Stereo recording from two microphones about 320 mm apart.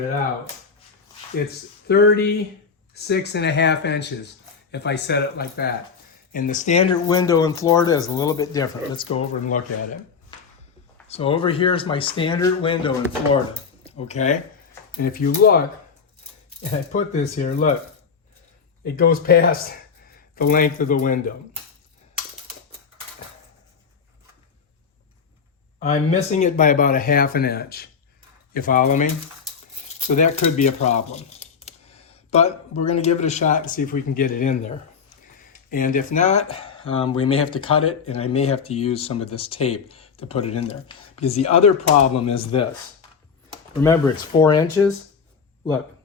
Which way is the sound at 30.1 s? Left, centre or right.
Left.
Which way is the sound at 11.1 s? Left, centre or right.
Centre.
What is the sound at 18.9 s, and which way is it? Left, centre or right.
Speech, left.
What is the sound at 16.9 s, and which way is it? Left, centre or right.
Speech, left.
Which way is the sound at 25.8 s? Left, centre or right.
Left.